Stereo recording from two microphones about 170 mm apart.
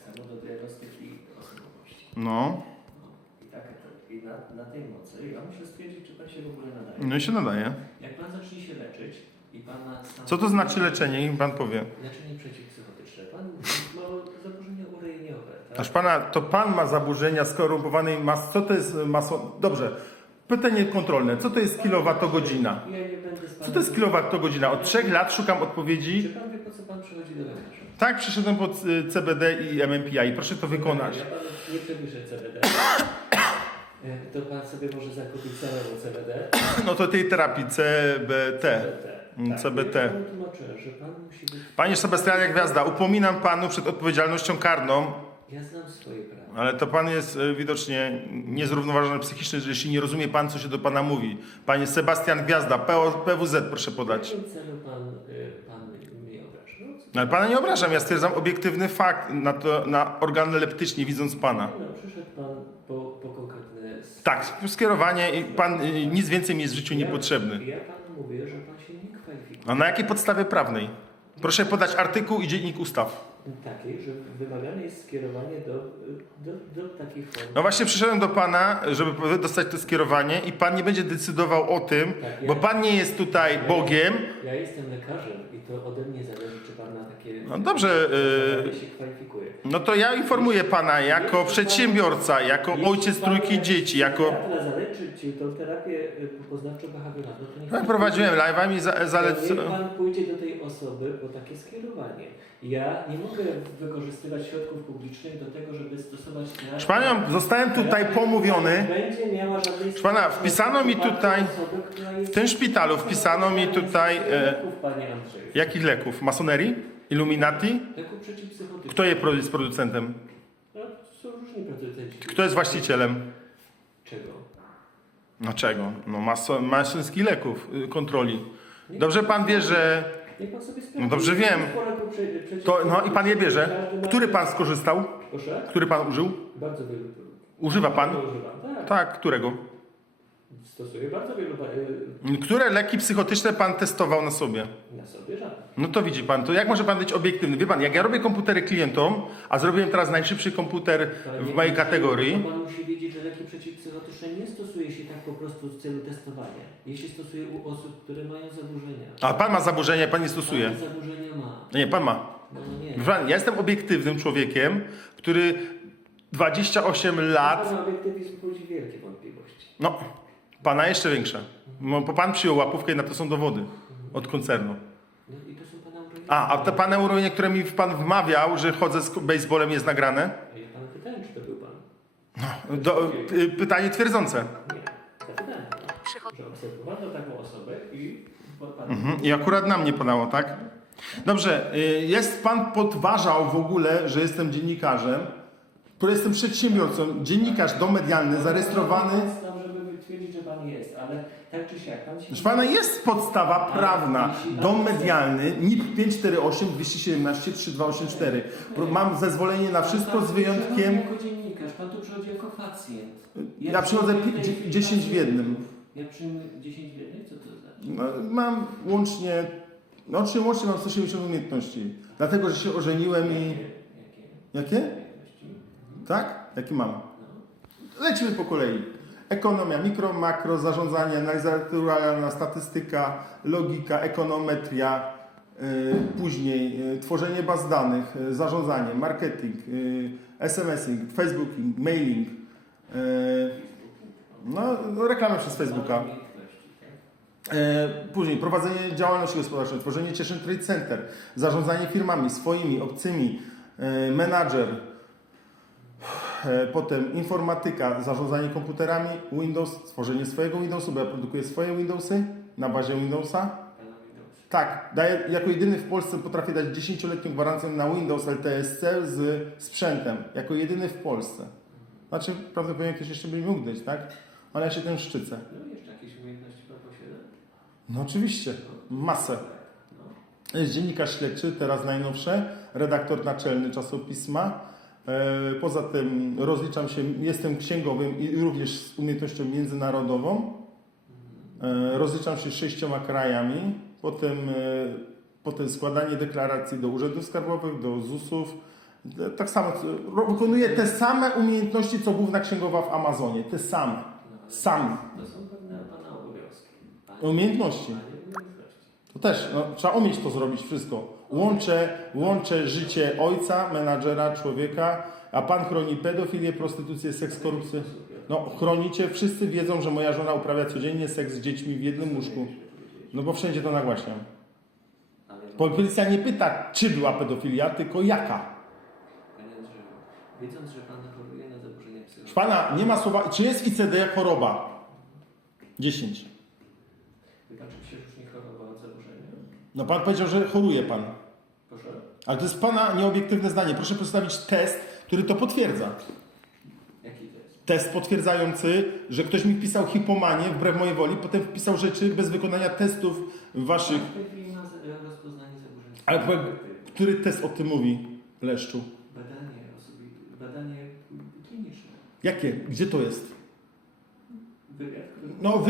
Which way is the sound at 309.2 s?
30° right (ahead or behind).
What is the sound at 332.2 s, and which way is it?
A man's voice, 35° right (ahead or behind).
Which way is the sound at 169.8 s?
5° right (ahead or behind).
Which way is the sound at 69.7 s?
5° left (ahead or behind).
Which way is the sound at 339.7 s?
40° right (ahead or behind).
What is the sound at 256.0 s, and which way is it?
A man's voice, 15° right (ahead or behind).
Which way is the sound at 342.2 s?
40° right (ahead or behind).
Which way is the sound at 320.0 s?
30° right (ahead or behind).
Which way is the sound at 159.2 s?
Centre (ahead or behind).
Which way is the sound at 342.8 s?
40° right (ahead or behind).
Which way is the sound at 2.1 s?
Centre (ahead or behind).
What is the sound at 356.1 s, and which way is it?
A man's voice, 50° right (ahead or behind).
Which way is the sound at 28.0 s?
Centre (ahead or behind).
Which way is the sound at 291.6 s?
25° right (ahead or behind).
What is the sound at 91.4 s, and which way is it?
A man's voice, centre (ahead or behind).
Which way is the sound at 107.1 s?
10° right (ahead or behind).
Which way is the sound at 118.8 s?
10° right (ahead or behind).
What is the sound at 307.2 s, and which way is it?
A man's voice, 30° right (ahead or behind).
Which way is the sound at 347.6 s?
45° right (ahead or behind).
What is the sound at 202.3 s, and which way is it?
A man's voice, 20° right (ahead or behind).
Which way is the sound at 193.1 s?
20° right (ahead or behind).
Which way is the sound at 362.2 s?
55° right (ahead or behind).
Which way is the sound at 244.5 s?
20° right (ahead or behind).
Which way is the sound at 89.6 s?
Centre (ahead or behind).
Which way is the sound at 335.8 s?
35° right (ahead or behind).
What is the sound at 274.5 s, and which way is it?
Speech, 30° right (ahead or behind).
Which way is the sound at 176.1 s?
5° right (ahead or behind).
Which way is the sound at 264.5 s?
25° right (ahead or behind).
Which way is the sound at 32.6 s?
Centre (ahead or behind).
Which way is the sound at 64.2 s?
5° left (ahead or behind).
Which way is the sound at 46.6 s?
5° left (ahead or behind).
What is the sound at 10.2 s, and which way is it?
A man's voice, centre (ahead or behind).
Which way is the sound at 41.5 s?
5° left (ahead or behind).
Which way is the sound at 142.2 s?
10° right (ahead or behind).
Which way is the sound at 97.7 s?
Centre (ahead or behind).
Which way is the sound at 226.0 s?
20° right (ahead or behind).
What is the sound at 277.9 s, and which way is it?
Speech, 30° right (ahead or behind).